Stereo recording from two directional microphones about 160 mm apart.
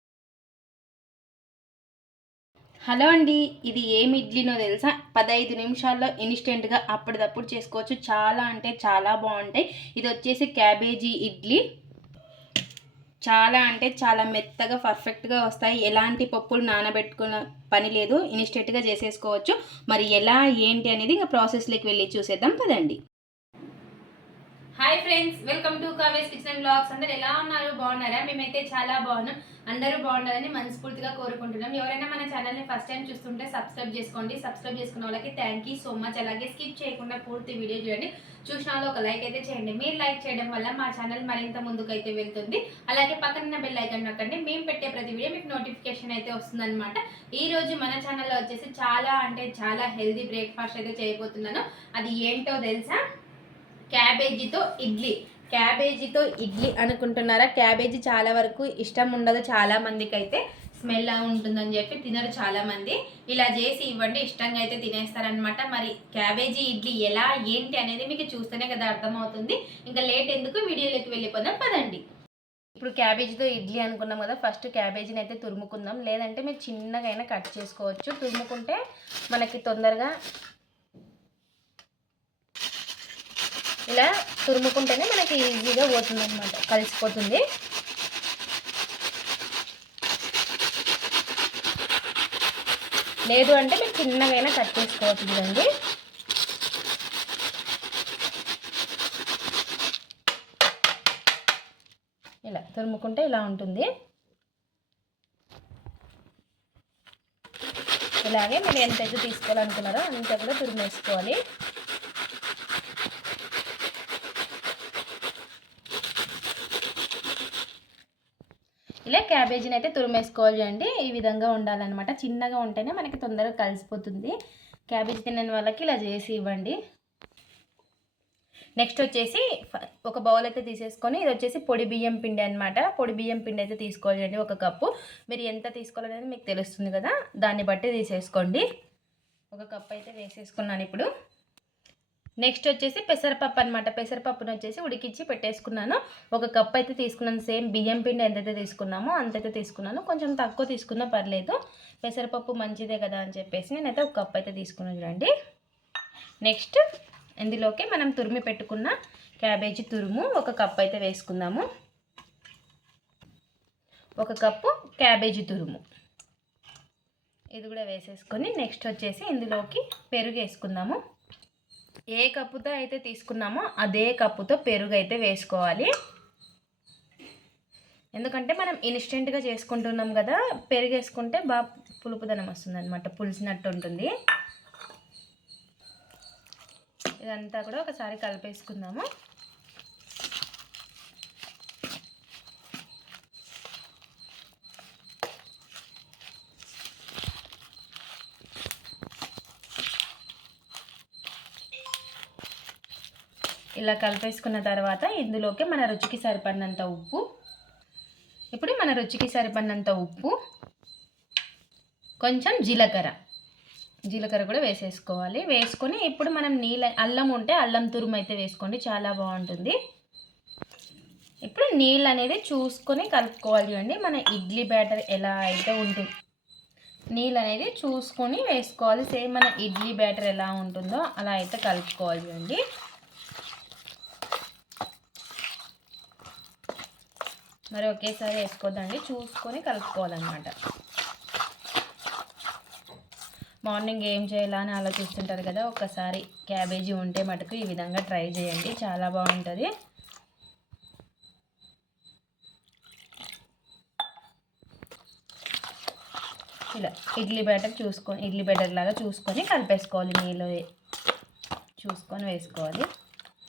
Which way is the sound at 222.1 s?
20° left (ahead or behind).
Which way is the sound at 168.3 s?
15° left (ahead or behind).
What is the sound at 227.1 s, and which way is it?
A woman's voice, 15° left (ahead or behind).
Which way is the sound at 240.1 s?
30° left (ahead or behind).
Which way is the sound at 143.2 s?
25° left (ahead or behind).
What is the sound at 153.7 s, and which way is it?
A woman's voice, 20° left (ahead or behind).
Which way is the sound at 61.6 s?
10° left (ahead or behind).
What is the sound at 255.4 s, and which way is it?
Crunch, 45° left (ahead or behind).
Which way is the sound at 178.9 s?
10° left (ahead or behind).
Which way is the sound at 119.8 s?
15° left (ahead or behind).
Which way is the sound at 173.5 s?
20° left (ahead or behind).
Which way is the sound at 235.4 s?
60° left (ahead or behind).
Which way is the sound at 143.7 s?
20° left (ahead or behind).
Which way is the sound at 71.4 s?
5° left (ahead or behind).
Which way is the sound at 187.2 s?
Centre (ahead or behind).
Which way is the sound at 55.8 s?
15° left (ahead or behind).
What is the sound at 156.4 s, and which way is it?
Speech, 10° left (ahead or behind).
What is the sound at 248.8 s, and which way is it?
Speech, centre (ahead or behind).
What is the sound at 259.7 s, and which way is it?
Speech, 10° left (ahead or behind).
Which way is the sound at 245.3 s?
Centre (ahead or behind).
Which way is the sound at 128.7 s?
10° left (ahead or behind).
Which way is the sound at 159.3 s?
5° left (ahead or behind).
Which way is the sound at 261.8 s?
10° left (ahead or behind).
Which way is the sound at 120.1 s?
25° left (ahead or behind).